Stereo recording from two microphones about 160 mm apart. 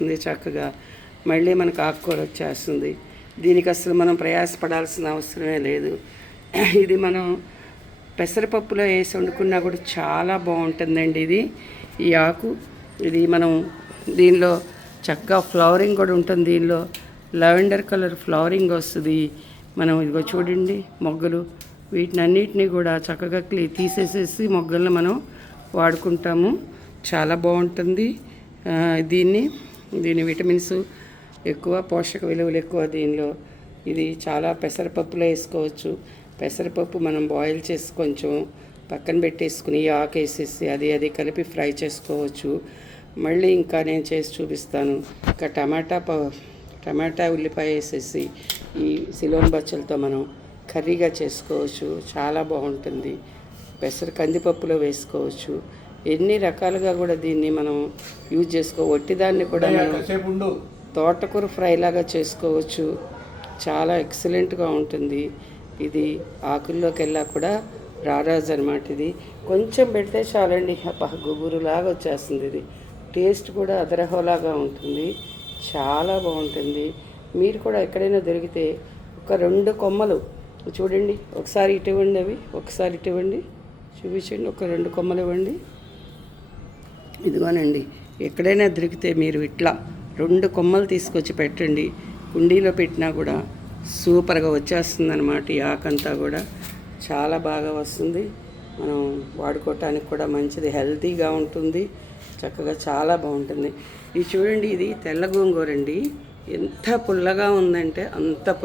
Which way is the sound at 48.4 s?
45° right (ahead or behind).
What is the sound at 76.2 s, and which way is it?
Speech, centre (ahead or behind).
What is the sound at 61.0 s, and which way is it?
Speech, 5° left (ahead or behind).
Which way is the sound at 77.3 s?
15° left (ahead or behind).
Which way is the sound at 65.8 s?
5° left (ahead or behind).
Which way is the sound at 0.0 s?
5° left (ahead or behind).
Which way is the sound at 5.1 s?
10° left (ahead or behind).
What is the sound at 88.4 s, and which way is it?
Speech, centre (ahead or behind).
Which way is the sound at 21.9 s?
15° left (ahead or behind).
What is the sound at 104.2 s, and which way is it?
Speech, centre (ahead or behind).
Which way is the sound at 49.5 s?
10° left (ahead or behind).